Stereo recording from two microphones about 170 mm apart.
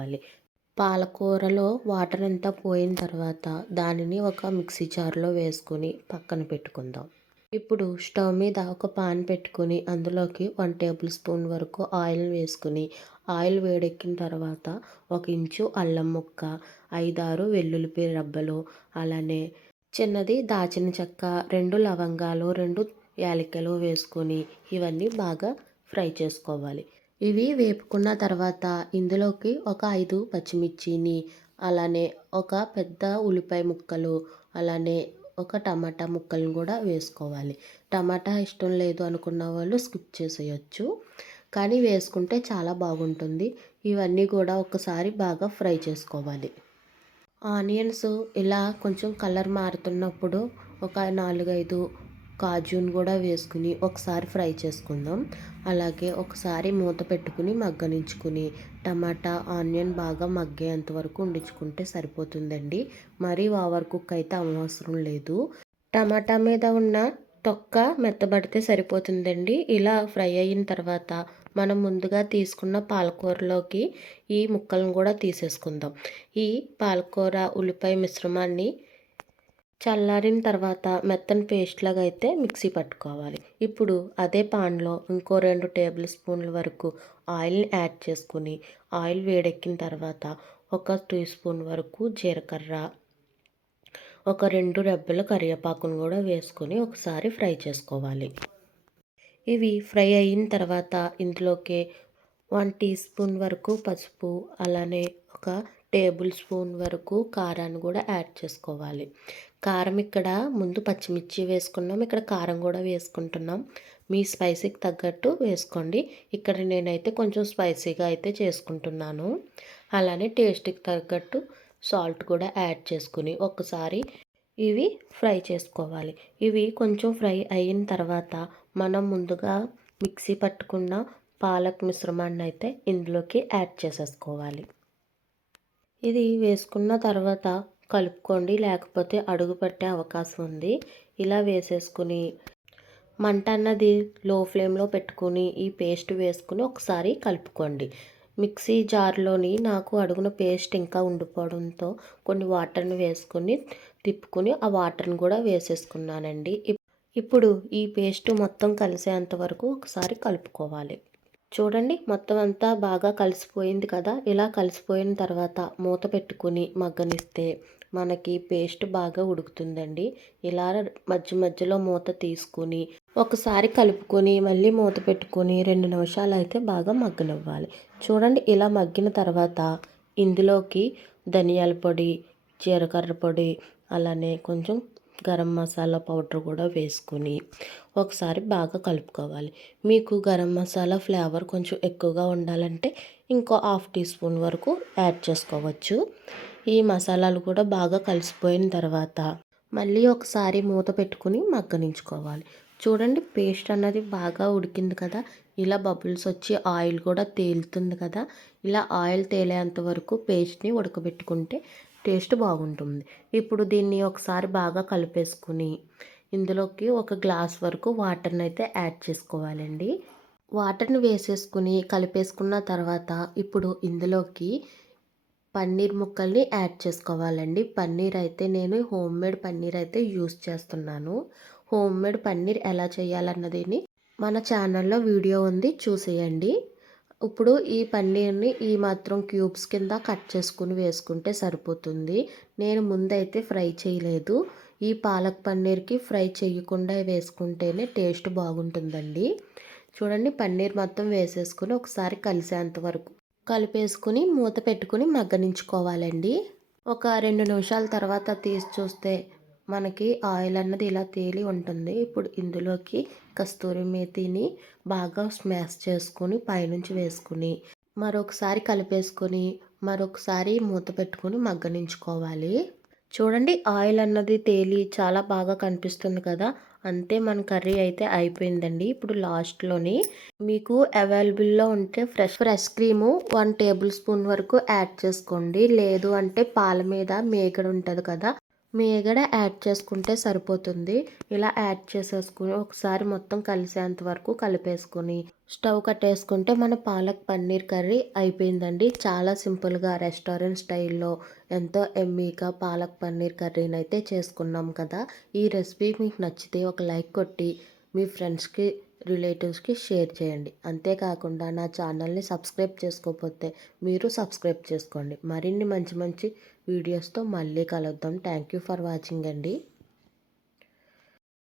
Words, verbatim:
పాలకూరలో వాటర్ అంతా పోయిన తర్వాత దానిని ఒక మిక్సీ జార్లో వేసుకొని పక్కన పెట్టుకుందాం. ఇప్పుడు స్టవ్ మీద ఒక పాన్ పెట్టుకుని అందులోకి వన్ టేబుల్ స్పూన్ వరకు ఆయిల్ వేసుకుని ఆయిల్ వేడెక్కిన తర్వాత ఒక ఇంచు అల్లం ముక్క, ఐదారు వెల్లుల్లిపాయ రబ్బలు, అలానే చిన్నది దాచిన చెక్క, రెండు లవంగాలు, రెండు యాలకులు వేసుకొని ఇవన్నీ బాగా ఫ్రై చేసుకోవాలి. ఇవి వేపుకున్న తర్వాత ఇందులోకి ఒక ఐదు పచ్చిమిర్చిని, అలానే ఒక పెద్ద ఉల్లిపాయ ముక్కలు, అలానే ఒక టమాటా ముక్కలను కూడా వేసుకోవాలి. టమాటా ఇష్టం లేదు అనుకున్న వాళ్ళు స్కిప్ చేసేయచ్చు, కానీ వేసుకుంటే చాలా బాగుంటుంది. ఇవన్నీ కూడా ఒకసారి బాగా ఫ్రై చేసుకోవాలి. ఆనియన్స్ ఇలా కొంచెం కలర్ మారుతున్నప్పుడు ఒక నాలుగైదు కాజును కూడా వేసుకుని ఒకసారి ఫ్రై చేసుకుందాం. అలాగే ఒకసారి మూత పెట్టుకుని మగ్గనించుకుని టమాటా ఆనియన్ బాగా మగ్గేంత వరకు ఉండించుకుంటే సరిపోతుందండి. మరీ ఓవర్ కుక్ అయితే అవసరం లేదు. టమాటా మీద ఉన్న తొక్క మెత్తబడితే సరిపోతుందండి. ఇలా ఫ్రై అయిన తర్వాత మనం ముందుగా తీసుకున్న పాలకూరలోకి ఈ ముక్కలను కూడా తీసేసుకుందాం. ఈ పాలకూర ఉల్లిపాయ మిశ్రమాన్ని చల్లారిన తర్వాత మెత్తని పేస్ట్ లాగా అయితే మిక్సీ పట్టుకోవాలి. ఇప్పుడు అదే పాన్లో ఇంకో రెండు టేబుల్ స్పూన్ల వరకు ఆయిల్ని యాడ్ చేసుకుని ఆయిల్ వేడెక్కిన తర్వాత ఒక టీ స్పూన్ వరకు జీలకర్ర, ఒక రెండు రెబ్బల కరివేపాకును కూడా వేసుకొని ఒకసారి ఫ్రై చేసుకోవాలి. ఇవి ఫ్రై అయిన తర్వాత ఇందులోకి వన్ టీ స్పూన్ వరకు పసుపు, అలానే ఒక టేబుల్ స్పూన్ వరకు కారాన్ని కూడా యాడ్ చేసుకోవాలి. కారం ఇక్కడ ముందు పచ్చిమిర్చి వేసుకున్నాం, ఇక్కడ కారం కూడా వేసుకుంటున్నాం. మీ స్పైసీకి తగ్గట్టు వేసుకోండి. ఇక్కడ నేనైతే కొంచెం స్పైసీగా అయితే చేసుకుంటున్నాను. అలానే టేస్ట్కి తగ్గట్టు సాల్ట్ కూడా యాడ్ చేసుకుని ఒకసారి ఇవి ఫ్రై చేసుకోవాలి. ఇవి కొంచెం ఫ్రై అయిన తర్వాత మనం ముందుగా మిక్సీ పట్టుకున్న పాలక్ మిశ్రమాన్ని అయితే ఇందులోకి యాడ్ చేసేసుకోవాలి. ఇది వేసుకున్న తర్వాత కలుపుకోండి, లేకపోతే అడుగు పట్టే అవకాశం ఉంది. ఇలా వేసేసుకుని మంట అన్నది లో ఫ్లేమ్లో పెట్టుకుని ఈ పేస్ట్ వేసుకుని ఒకసారి కలుపుకోండి. మిక్సీ జార్లోని నాకు అడుగున పేస్ట్ ఇంకా ఉండిపోవడంతో కొన్ని వాటర్ని వేసుకుని తిప్పుకుని ఆ వాటర్ని కూడా వేసేసుకున్నానండి. ఇప్పుడు ఈ పేస్ట్ మొత్తం కలిసేంత వరకు ఒకసారి కలుపుకోవాలి. చూడండి మొత్తం అంతా బాగా కలిసిపోయింది కదా. ఇలా కలిసిపోయిన తర్వాత మూత పెట్టుకుని మగ్గనిస్తే మనకి పేస్ట్ బాగా ఉడుకుతుందండి. ఇలా మధ్య మధ్యలో మూత తీసుకుని ఒకసారి కలుపుకొని మళ్ళీ మూత పెట్టుకొని రెండు నిమిషాలు అయితే బాగా మగ్గనివ్వాలి. చూడండి ఇలా మగ్గిన తర్వాత ఇందులోకి ధనియాల పొడి, జీలకర్ర పొడి, అలానే కొంచెం గరం మసాలా పౌడర్ కూడా వేసుకొని ఒకసారి బాగా కలుపుకోవాలి. మీకు గరం మసాలా ఫ్లేవర్ కొంచెం ఎక్కువగా ఉండాలంటే ఇంకో హాఫ్ టీ స్పూన్ వరకు యాడ్ చేసుకోవచ్చు. ఈ మసాలాలు కూడా బాగా కలిసిపోయిన తర్వాత మళ్ళీ ఒకసారి మూత పెట్టుకుని మగ్గనించుకోవాలి. చూడండి పేస్ట్ అన్నది బాగా ఉడికింది కదా. ఇలా బబుల్స్ వచ్చి ఆయిల్ కూడా తేలుతుంది కదా. ఇలా ఆయిల్ తేలేంత వరకు పేస్ట్ని ఉడకబెట్టుకుంటే టేస్ట్ బాగుంటుంది. ఇప్పుడు దీన్ని ఒకసారి బాగా కలిపేసుకుని ఇందులోకి ఒక గ్లాస్ వరకు వాటర్ని అయితే యాడ్ చేసుకోవాలండి. వాటర్ని వేసేసుకుని కలిపేసుకున్న తర్వాత ఇప్పుడు ఇందులోకి పన్నీర్ ముక్కల్ని యాడ్ చేసుకోవాలండి. పన్నీర్ అయితే నేను హోమ్ మేడ్ పన్నీర్ అయితే యూస్ చేస్తున్నాను. హోమ్ మేడ్ పన్నీర్ ఎలా చేయాలన్నది మన ఛానల్లో వీడియో ఉంది, చూసేయండి. ఇప్పుడు ఈ పన్నీర్ని ఈ మాత్రం క్యూబ్స్ కింద కట్ చేసుకుని వేసుకుంటే సరిపోతుంది. నేను ముందైతే ఫ్రై చేయలేదు. ఈ పాలక్ పన్నీర్కి ఫ్రై చేయకుండా వేసుకుంటేనే టేస్ట్ బాగుంటుందండి. చూడండి పన్నీర్ మొత్తం వేసేసుకుని ఒకసారి కలిసేంత వరకు కలిపేసుకుని మూత పెట్టుకుని మగ్గనించుకోవాలండి. ఒక రెండు నిమిషాల తర్వాత తీసి చూస్తే మనకి ఆయిల్ అన్నది ఇలా తేలి ఉంటుంది. ఇప్పుడు ఇందులోకి కస్తూరి మేతిని బాగా స్మాష్ చేసుకుని పైనుంచి వేసుకుని మరొకసారి కలిపేసుకొని మరొకసారి మూత పెట్టుకుని మగ్గనించుకోవాలి. చూడండి ఆయిల్ అన్నది తేలి చాలా బాగా కనిపిస్తుంది కదా. అంతే, మన కర్రీ అయితే అయిపోయిందండి. ఇప్పుడు లాస్ట్లోని మీకు అవైలబుల్లో ఉంటే fresh fresh cream one table spoon వరకు యాడ్ చేసుకోండి. లేదు అంటే పాల మీద మేగడ ఉంటుంది కదా, మేగడ యాడ్ చేసుకుంటే సరిపోతుంది. ఇలా యాడ్ చేసేసుకుని ఒకసారి మొత్తం కలిసేంత వరకు కలిపేసుకొని స్టవ్ కట్టేసుకుంటే మన పాలక్ పన్నీర్ కర్రీ అయిపోయిందండి. చాలా సింపుల్గా రెస్టారెంట్ స్టైల్లో ఎంతో ఎమ్మీగా పాలక్ పన్నీర్ కర్రీని అయితే చేసుకున్నాం కదా. ఈ రెసిపీ మీకు నచ్చితే ఒక లైక్ కొట్టి మీ ఫ్రెండ్స్కి రిలేటివ్స్కి షేర్ చేయండి. అంతేకాకుండా నా ఛానల్ని సబ్స్క్రైబ్ చేసుకోకపోతే మీరు సబ్స్క్రైబ్ చేసుకోండి. మరిన్ని మంచి మంచి వీడియోస్తో మళ్ళీ కలుద్దాం. థ్యాంక్ యూ ఫర్ వాచింగ్ అండి.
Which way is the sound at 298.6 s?
30° right (ahead or behind).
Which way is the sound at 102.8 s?
10° right (ahead or behind).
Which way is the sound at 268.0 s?
25° right (ahead or behind).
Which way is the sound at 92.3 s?
Centre (ahead or behind).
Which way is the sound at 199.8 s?
20° right (ahead or behind).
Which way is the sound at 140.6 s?
40° left (ahead or behind).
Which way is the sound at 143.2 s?
5° right (ahead or behind).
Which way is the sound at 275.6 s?
10° right (ahead or behind).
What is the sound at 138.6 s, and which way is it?
Speech, 10° right (ahead or behind).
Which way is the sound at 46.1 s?
20° right (ahead or behind).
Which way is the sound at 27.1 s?
20° right (ahead or behind).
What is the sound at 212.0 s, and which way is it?
Speech, 15° right (ahead or behind).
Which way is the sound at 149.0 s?
5° right (ahead or behind).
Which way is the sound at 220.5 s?
25° right (ahead or behind).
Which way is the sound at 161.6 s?
10° right (ahead or behind).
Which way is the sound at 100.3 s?
5° right (ahead or behind).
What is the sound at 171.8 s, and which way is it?
Speech, 10° left (ahead or behind).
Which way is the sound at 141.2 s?
10° right (ahead or behind).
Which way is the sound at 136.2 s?
15° right (ahead or behind).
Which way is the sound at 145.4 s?
40° left (ahead or behind).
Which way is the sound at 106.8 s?
5° right (ahead or behind).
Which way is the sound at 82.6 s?
5° right (ahead or behind).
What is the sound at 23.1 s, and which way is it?
A woman's voice, 10° right (ahead or behind).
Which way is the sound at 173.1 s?
25° right (ahead or behind).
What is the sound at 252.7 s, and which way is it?
Speech, 15° right (ahead or behind).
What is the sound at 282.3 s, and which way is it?
A woman's voice, 25° right (ahead or behind).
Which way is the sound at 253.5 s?
25° right (ahead or behind).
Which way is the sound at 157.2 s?
15° right (ahead or behind).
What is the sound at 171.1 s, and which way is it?
Speech, 5° right (ahead or behind).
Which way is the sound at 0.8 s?
25° right (ahead or behind).